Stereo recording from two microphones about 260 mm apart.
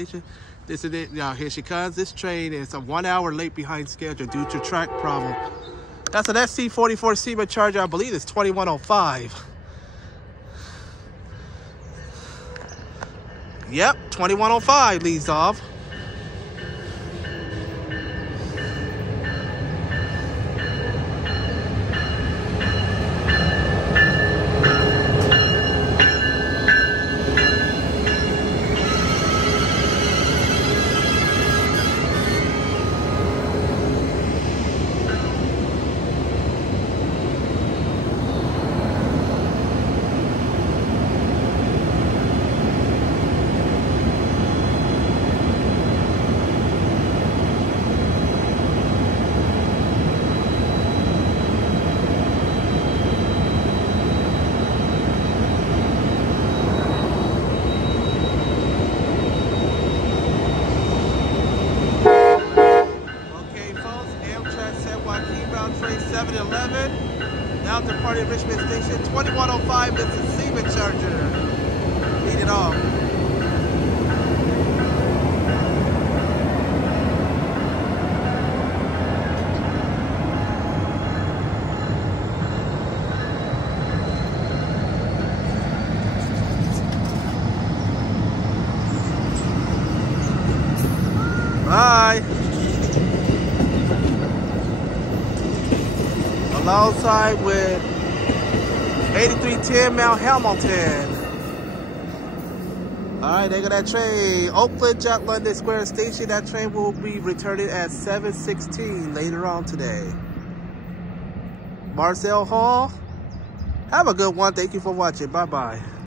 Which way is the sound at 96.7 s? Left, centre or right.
Centre.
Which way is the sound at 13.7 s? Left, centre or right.
Centre.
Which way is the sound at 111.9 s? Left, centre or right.
Centre.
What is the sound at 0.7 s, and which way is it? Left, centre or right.
Speech, centre.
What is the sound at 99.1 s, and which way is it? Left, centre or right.
A man's voice, centre.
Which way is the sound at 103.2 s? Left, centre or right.
Right.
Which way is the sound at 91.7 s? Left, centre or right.
Centre.